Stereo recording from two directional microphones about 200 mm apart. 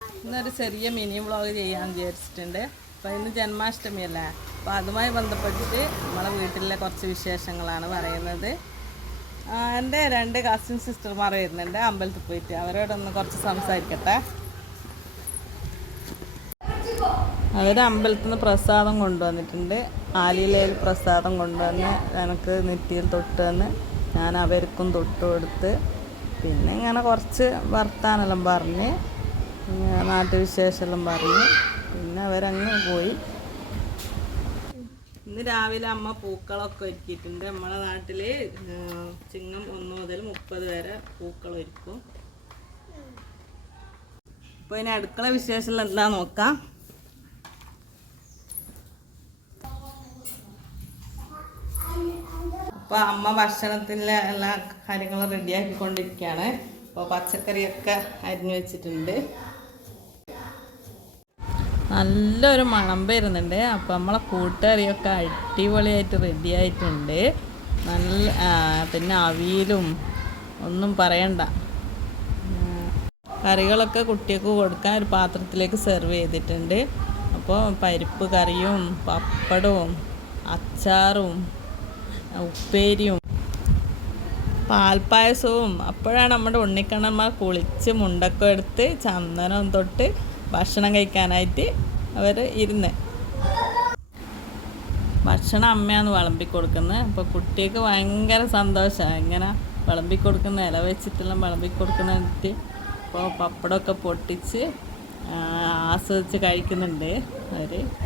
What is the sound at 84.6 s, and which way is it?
Speech, 35° left (ahead or behind).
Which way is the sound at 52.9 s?
15° right (ahead or behind).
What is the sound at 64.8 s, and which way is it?
Speech, 25° left (ahead or behind).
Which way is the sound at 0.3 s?
20° right (ahead or behind).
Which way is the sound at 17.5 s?
25° left (ahead or behind).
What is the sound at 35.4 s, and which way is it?
Speech, 10° right (ahead or behind).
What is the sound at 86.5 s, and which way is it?
Speech, 30° left (ahead or behind).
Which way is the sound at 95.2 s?
30° left (ahead or behind).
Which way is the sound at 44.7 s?
15° right (ahead or behind).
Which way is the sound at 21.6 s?
15° left (ahead or behind).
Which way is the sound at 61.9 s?
20° left (ahead or behind).